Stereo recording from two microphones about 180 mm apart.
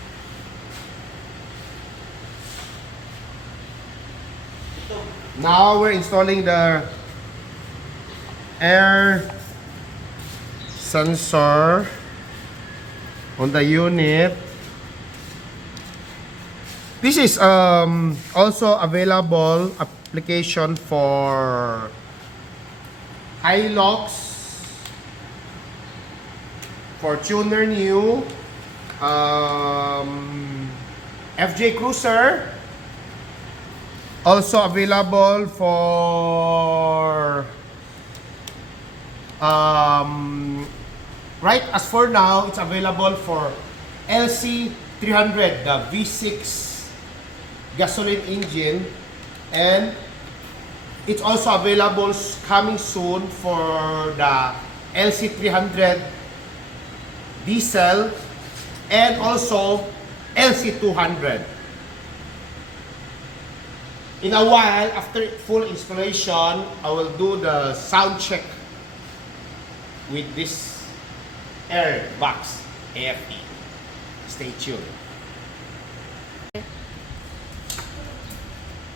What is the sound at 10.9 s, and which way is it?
Speech, centre (ahead or behind).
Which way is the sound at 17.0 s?
Centre (ahead or behind).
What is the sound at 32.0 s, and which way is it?
Speech, 5° right (ahead or behind).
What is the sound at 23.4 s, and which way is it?
A man's voice, 20° right (ahead or behind).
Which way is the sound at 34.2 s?
5° right (ahead or behind).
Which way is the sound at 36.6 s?
15° right (ahead or behind).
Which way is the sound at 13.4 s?
5° right (ahead or behind).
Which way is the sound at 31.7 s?
10° right (ahead or behind).